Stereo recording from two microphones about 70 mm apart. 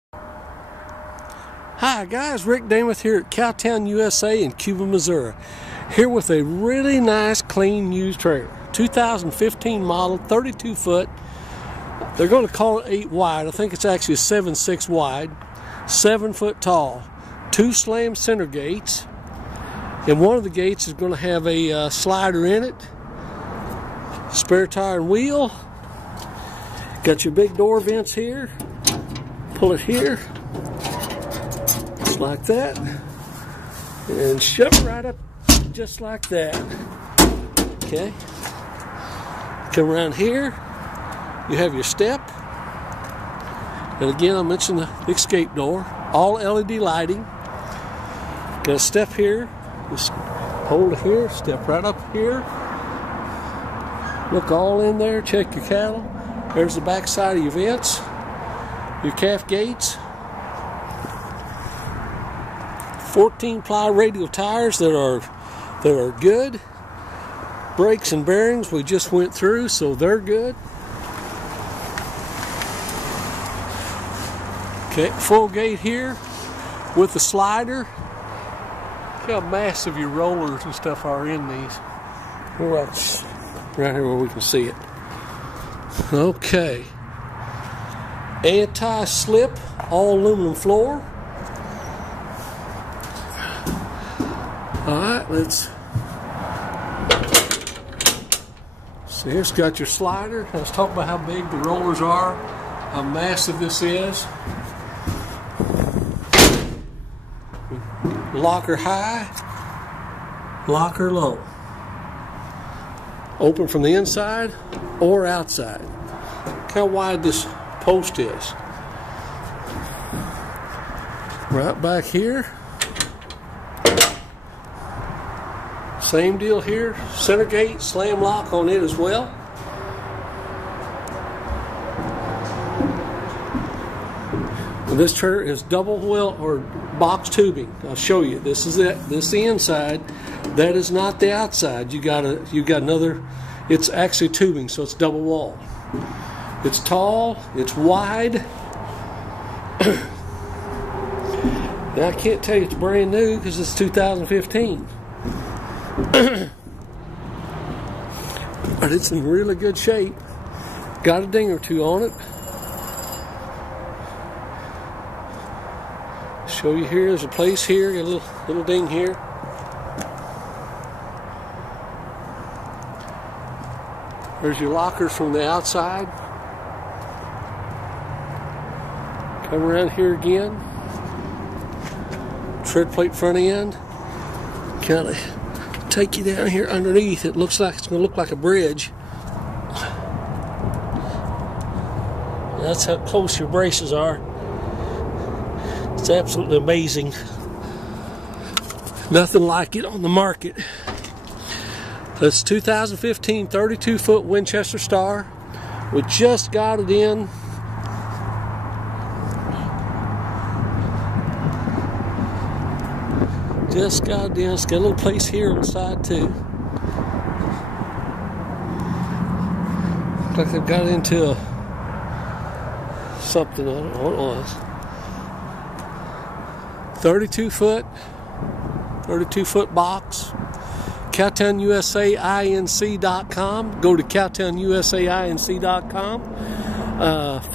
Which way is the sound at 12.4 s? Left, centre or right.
Centre.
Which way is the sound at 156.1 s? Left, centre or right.
Left.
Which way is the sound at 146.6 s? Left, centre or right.
Centre.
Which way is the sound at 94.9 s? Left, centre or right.
Left.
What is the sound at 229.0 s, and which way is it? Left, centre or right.
Speech, centre.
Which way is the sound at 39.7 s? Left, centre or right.
Centre.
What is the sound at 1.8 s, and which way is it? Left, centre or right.
Speech, centre.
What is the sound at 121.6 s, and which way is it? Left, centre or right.
Speech, left.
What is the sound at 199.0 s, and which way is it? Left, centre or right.
Speech, right.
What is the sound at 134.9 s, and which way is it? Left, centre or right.
Speech, left.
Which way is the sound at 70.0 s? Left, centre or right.
Centre.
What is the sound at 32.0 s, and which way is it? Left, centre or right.
Speech, left.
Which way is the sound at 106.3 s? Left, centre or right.
Centre.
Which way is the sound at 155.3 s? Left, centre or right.
Left.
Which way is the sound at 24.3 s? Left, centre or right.
Centre.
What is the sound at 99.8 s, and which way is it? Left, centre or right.
Speech, left.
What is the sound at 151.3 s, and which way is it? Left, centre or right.
Speech, centre.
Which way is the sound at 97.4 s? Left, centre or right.
Centre.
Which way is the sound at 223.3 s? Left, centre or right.
Centre.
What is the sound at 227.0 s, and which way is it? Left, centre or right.
Speech, centre.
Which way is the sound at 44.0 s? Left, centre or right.
Centre.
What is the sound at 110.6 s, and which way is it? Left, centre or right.
Speech, centre.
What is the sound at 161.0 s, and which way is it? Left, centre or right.
Speech, centre.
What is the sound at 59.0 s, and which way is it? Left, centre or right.
Speech, right.